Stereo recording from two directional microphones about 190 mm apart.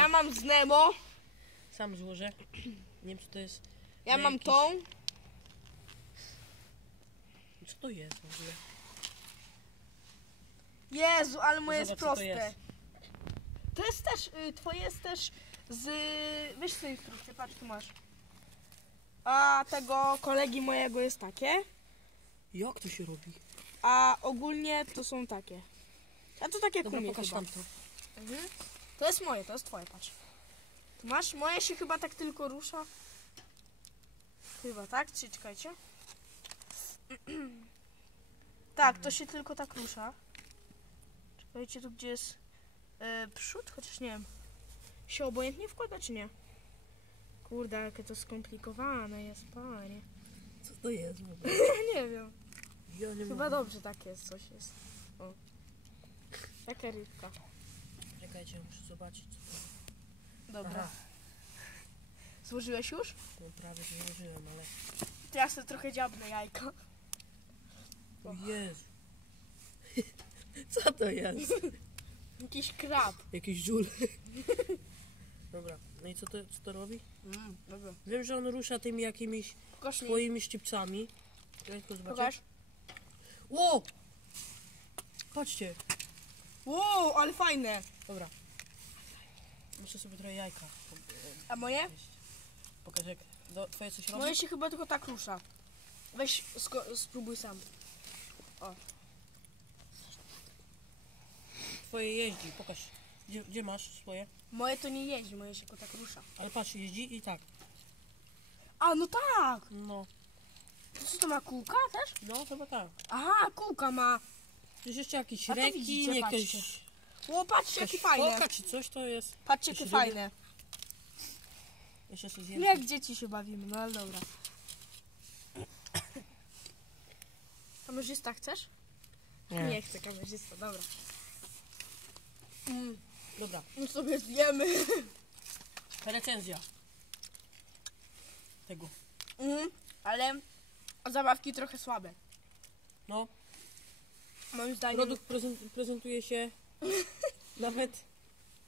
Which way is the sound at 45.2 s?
35° left (ahead or behind).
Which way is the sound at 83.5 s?
45° right (ahead or behind).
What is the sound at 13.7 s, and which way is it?
Speech, 30° left (ahead or behind).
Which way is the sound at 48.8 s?
45° left (ahead or behind).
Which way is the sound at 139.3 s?
25° left (ahead or behind).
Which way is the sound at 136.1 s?
30° right (ahead or behind).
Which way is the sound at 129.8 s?
35° left (ahead or behind).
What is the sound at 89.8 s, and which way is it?
Speech, 45° right (ahead or behind).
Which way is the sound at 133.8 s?
25° left (ahead or behind).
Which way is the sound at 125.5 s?
10° left (ahead or behind).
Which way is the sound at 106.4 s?
40° right (ahead or behind).